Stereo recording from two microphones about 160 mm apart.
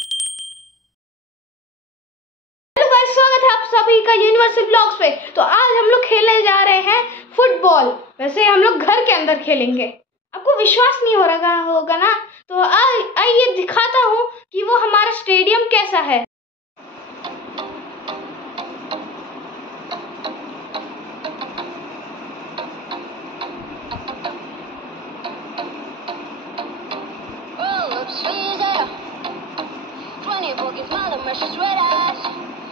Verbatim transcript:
सभी का universal blogs पे। तो आज हम लोग खेलने जा रहे हैं फुटबॉल। वैसे हम लोग घर के अंदर खेलेंगे। आपको विश्वास नहीं हो रहा होगा ना, तो आइए दिखाता हूँ कि वो हमारा स्टेडियम कैसा है।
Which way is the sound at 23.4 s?
30° right (ahead or behind).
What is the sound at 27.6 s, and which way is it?
Music, 30° right (ahead or behind).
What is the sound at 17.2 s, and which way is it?
Music, 30° right (ahead or behind).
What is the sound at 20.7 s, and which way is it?
Tick-tock, 35° right (ahead or behind).